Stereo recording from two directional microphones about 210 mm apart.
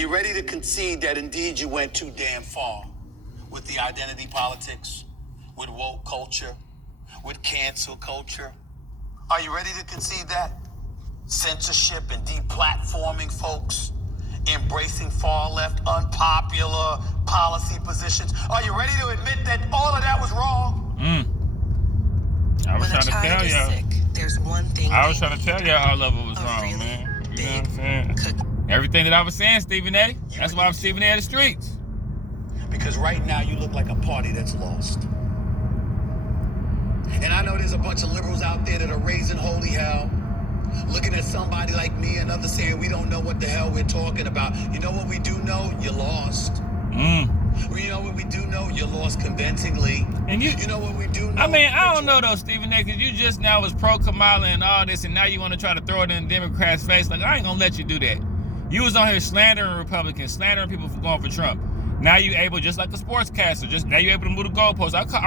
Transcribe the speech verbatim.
You ready to concede that indeed you went too damn far with the identity politics, with woke culture, with cancel culture? Are you ready to concede that? Censorship and deplatforming folks, embracing far-left, unpopular policy positions. Are you ready to admit that all of that was wrong? Mm. I was when trying to tell y'all. Sick, there's one thing I was trying to tell y'all all of it was wrong, really man. You know what I'm saying? Cook- Everything that I was saying, Stephen A. That's why I'm Stephen A. of the streets. Because right now you look like a party that's lost. And I know there's a bunch of liberals out there that are raising holy hell, looking at somebody like me and others saying we don't know what the hell we're talking about. You know what we do know? You're lost. Mm. You know what we do know? You're lost convincingly. And you, you know what we do know? I mean, I don't know though, Stephen A., because you just now was pro-Kamala and all this, and now you want to try to throw it in the Democrats' face. Like, I ain't going to let you do that. You was on here slandering Republicans, slandering people for going for Trump. Now you able, just like a sportscaster, just now you able to move the goalposts. I,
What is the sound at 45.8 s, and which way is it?
Speech, 50° right (ahead or behind).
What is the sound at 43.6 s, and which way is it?
Speech, 45° right (ahead or behind).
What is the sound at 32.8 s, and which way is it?
Speech, 40° right (ahead or behind).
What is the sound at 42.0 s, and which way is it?
Speech, 45° right (ahead or behind).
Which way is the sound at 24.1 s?
35° right (ahead or behind).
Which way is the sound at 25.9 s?
10° left (ahead or behind).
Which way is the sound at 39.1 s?
45° right (ahead or behind).